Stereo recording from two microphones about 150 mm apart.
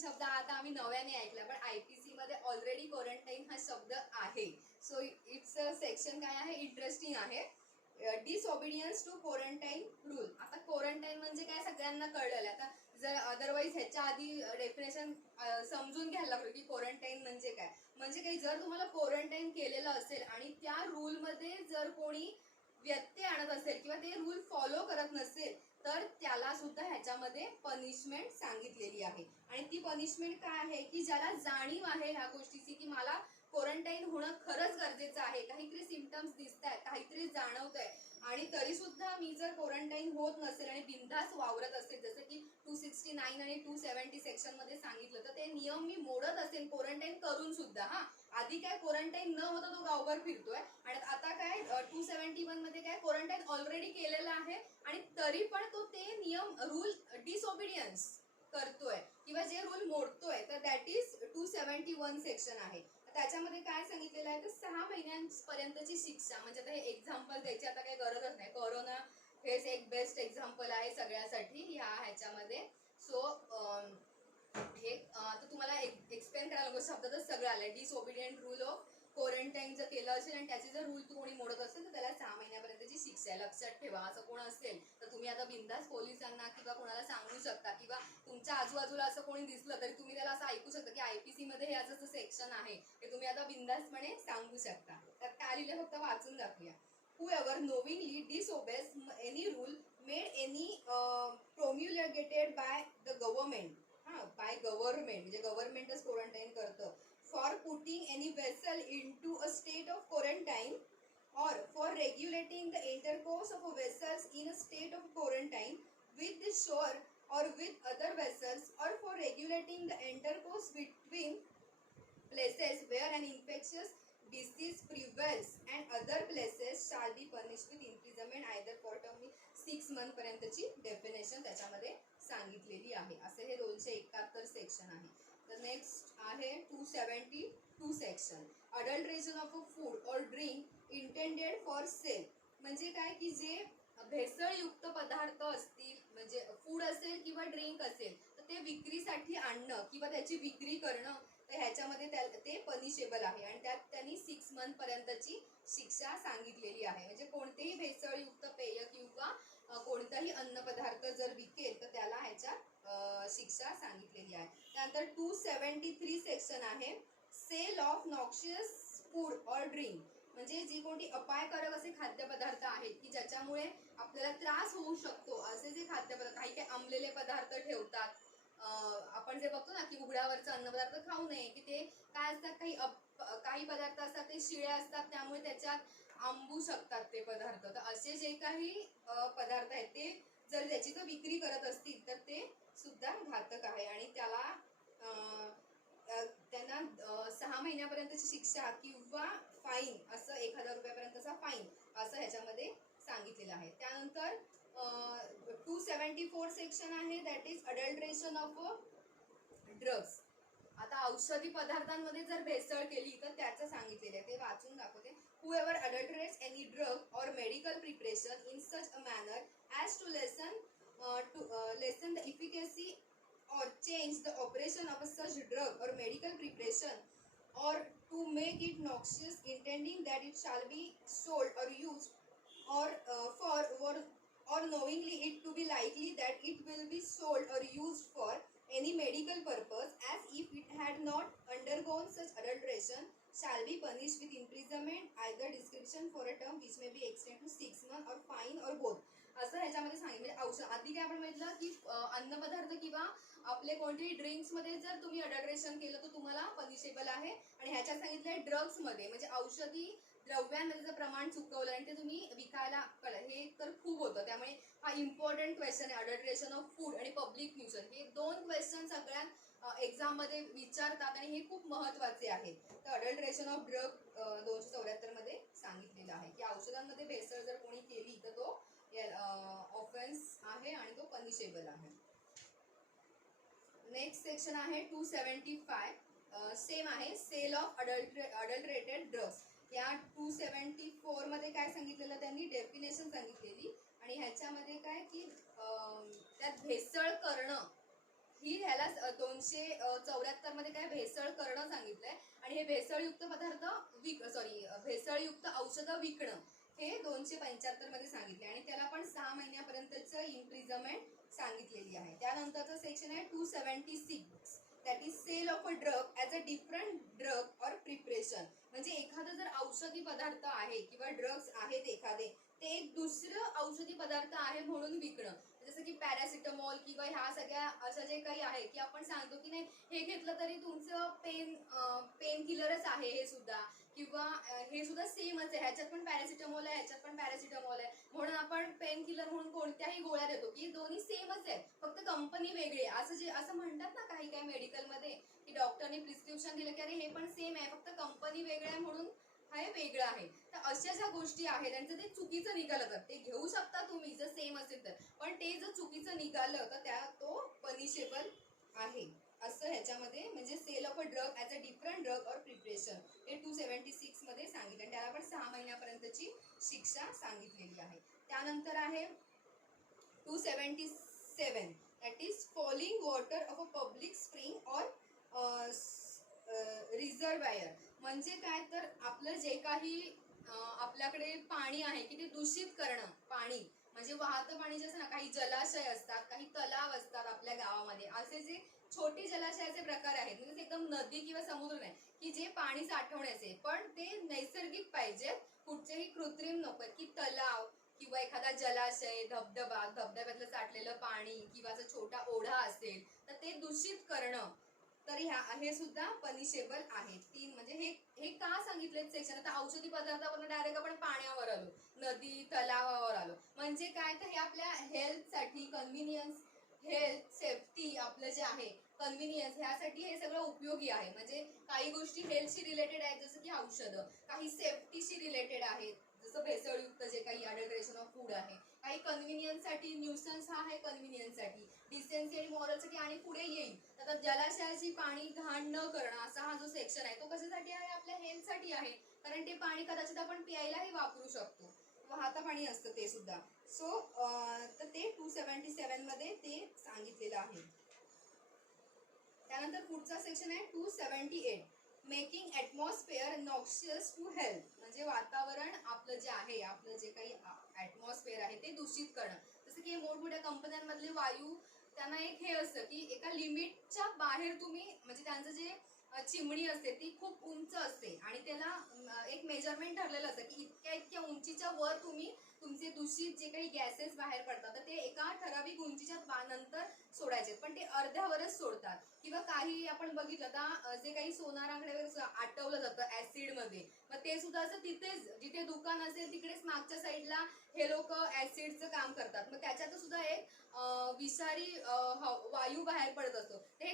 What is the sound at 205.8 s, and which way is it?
A woman's voice, 10° left (ahead or behind).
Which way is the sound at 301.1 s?
15° left (ahead or behind).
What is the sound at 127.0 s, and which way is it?
A woman's voice, 15° left (ahead or behind).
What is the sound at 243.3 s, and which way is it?
A woman's voice, 15° left (ahead or behind).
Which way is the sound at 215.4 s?
15° left (ahead or behind).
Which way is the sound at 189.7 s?
10° left (ahead or behind).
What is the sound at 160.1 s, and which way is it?
Speech, 15° left (ahead or behind).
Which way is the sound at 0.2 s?
15° left (ahead or behind).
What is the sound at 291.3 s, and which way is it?
A woman's voice, 15° left (ahead or behind).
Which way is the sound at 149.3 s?
15° left (ahead or behind).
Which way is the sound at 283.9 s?
20° left (ahead or behind).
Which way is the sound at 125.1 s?
15° left (ahead or behind).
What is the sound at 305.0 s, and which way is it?
A woman's voice, 15° left (ahead or behind).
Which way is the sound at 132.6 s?
15° left (ahead or behind).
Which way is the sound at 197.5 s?
15° left (ahead or behind).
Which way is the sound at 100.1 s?
15° left (ahead or behind).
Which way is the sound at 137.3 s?
15° left (ahead or behind).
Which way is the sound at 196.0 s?
15° left (ahead or behind).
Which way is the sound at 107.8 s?
15° left (ahead or behind).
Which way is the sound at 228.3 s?
15° left (ahead or behind).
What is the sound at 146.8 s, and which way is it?
Speech, 15° left (ahead or behind).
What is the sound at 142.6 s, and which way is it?
Speech, 15° left (ahead or behind).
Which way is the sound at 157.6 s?
15° left (ahead or behind).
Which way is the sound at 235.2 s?
15° left (ahead or behind).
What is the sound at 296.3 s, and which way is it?
A woman's voice, 15° left (ahead or behind).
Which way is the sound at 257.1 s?
15° left (ahead or behind).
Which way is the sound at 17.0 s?
15° left (ahead or behind).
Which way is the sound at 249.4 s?
15° left (ahead or behind).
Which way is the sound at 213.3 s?
15° left (ahead or behind).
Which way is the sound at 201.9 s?
15° left (ahead or behind).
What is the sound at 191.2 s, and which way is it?
A woman's voice, 15° left (ahead or behind).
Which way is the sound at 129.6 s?
15° left (ahead or behind).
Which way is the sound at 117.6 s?
15° left (ahead or behind).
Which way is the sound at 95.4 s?
15° left (ahead or behind).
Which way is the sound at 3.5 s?
15° left (ahead or behind).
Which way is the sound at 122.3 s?
15° left (ahead or behind).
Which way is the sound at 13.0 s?
20° left (ahead or behind).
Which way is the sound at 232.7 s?
15° left (ahead or behind).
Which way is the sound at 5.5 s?
15° left (ahead or behind).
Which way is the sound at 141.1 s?
20° left (ahead or behind).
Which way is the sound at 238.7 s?
15° left (ahead or behind).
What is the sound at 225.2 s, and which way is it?
A woman's voice, 15° left (ahead or behind).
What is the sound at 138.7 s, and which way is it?
A woman's voice, 20° left (ahead or behind).